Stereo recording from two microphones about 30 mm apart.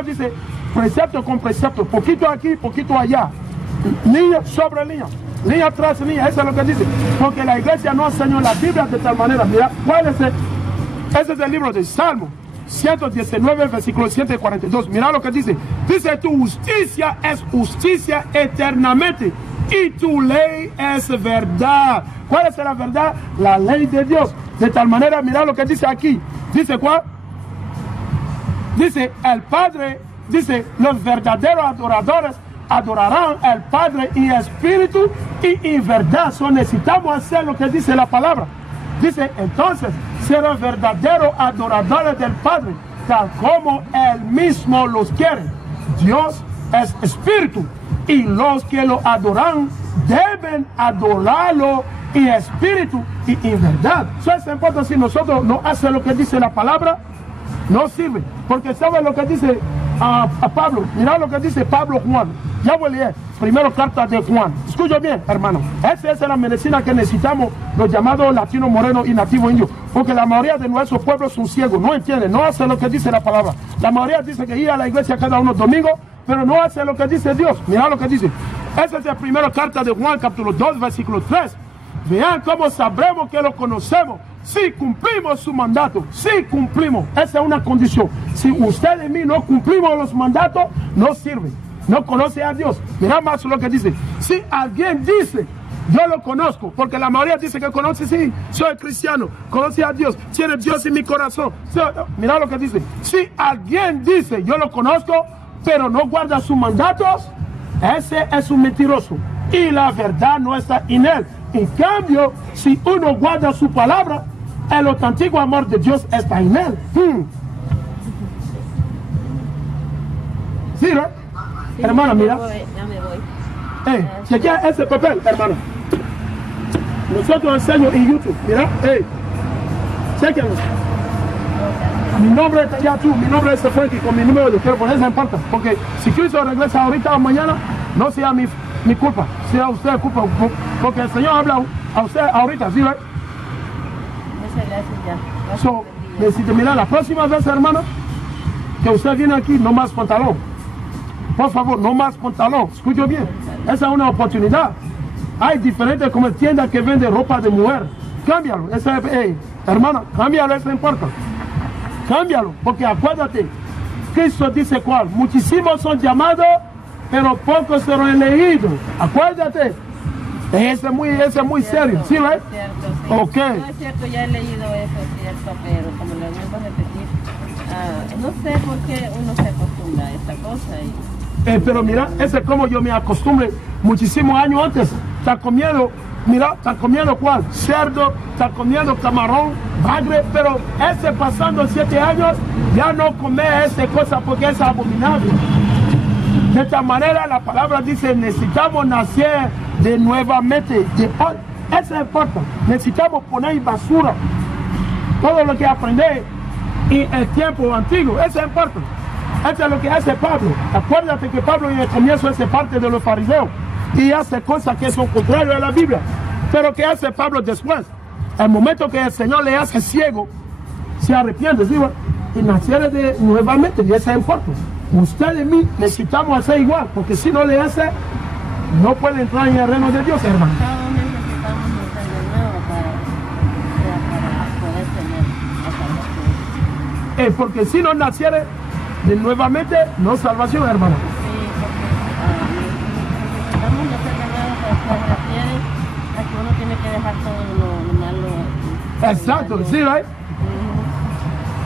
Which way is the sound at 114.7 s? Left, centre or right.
Centre.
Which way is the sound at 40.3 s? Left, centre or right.
Centre.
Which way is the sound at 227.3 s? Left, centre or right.
Centre.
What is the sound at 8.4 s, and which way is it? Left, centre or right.
Speech, centre.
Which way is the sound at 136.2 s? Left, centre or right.
Centre.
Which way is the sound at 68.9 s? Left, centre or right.
Centre.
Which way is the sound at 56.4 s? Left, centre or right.
Right.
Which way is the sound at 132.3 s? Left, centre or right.
Centre.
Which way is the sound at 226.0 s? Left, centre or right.
Right.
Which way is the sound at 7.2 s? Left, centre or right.
Centre.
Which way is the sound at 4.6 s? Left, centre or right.
Right.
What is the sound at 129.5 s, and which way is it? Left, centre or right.
Music, centre.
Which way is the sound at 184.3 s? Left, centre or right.
Centre.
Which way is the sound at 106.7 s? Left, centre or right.
Centre.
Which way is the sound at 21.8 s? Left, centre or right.
Centre.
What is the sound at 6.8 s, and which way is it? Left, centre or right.
Speech, centre.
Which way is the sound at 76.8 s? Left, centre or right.
Right.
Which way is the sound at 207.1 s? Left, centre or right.
Centre.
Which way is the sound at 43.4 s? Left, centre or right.
Right.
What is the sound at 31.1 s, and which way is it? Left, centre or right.
A man's voice, centre.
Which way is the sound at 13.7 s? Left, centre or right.
Right.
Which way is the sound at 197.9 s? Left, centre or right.
Centre.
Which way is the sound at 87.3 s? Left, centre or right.
Centre.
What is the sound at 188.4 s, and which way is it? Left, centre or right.
Speech, right.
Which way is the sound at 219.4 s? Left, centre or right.
Right.